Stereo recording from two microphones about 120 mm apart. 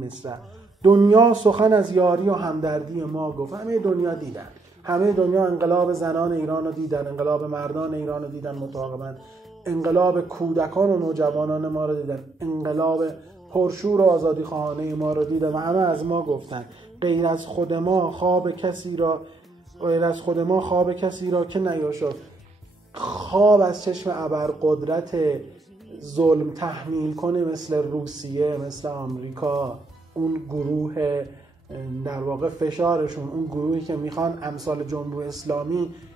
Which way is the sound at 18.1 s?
45° right (ahead or behind).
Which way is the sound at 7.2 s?
25° right (ahead or behind).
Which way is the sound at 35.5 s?
30° right (ahead or behind).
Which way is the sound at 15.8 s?
50° right (ahead or behind).